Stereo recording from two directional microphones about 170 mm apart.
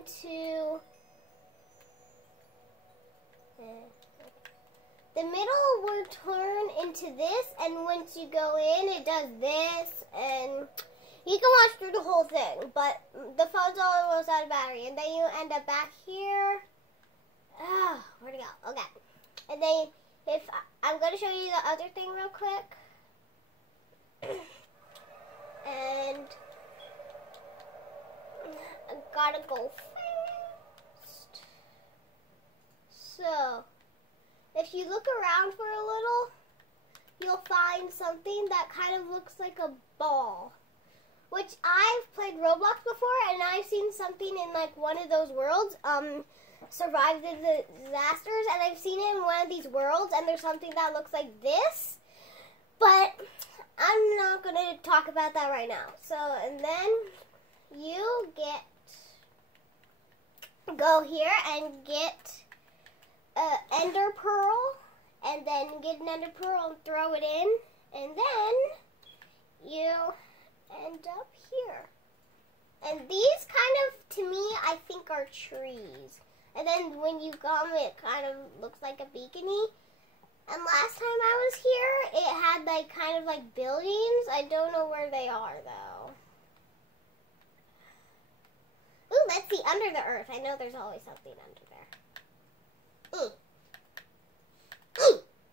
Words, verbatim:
to the middle will turn into this, and once you go in, it does this, and you can watch through the whole thing, but the phone's almost out of battery, and then you end up back here. Oh, where'd it go? Okay. And then, if I'm going to show you the other thing real quick. And I gotta go fast. So, if you look around for a little, you'll find something that kind of looks like a ball. Which I've played Roblox before, and I've seen something in like one of those worlds, um, survive the disasters, and I've seen it in one of these worlds, and there's something that looks like this, but I'm not going to talk about that right now. So, and then you get, go here and get an ender pearl, and then get an ender pearl and throw it in, and then you end up here. And these kind of, to me, I think are trees. And then when you come, it kind of looks like a beacony. And last time I was here, it had like kind of like buildings. I don't know where they are though. Ooh, let's see, under the earth. I know there's always something under there. Mm. Mm.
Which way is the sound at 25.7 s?
5° right (ahead or behind).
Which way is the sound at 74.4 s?
30° left (ahead or behind).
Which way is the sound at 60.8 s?
15° left (ahead or behind).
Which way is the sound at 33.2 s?
35° left (ahead or behind).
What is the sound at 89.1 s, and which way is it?
A child's voice, 35° left (ahead or behind).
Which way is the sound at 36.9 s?
25° left (ahead or behind).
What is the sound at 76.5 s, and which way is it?
Child singing, 35° left (ahead or behind).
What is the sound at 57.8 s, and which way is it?
A child's voice, 30° left (ahead or behind).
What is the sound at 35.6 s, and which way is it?
Child singing, 25° left (ahead or behind).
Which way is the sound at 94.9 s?
35° left (ahead or behind).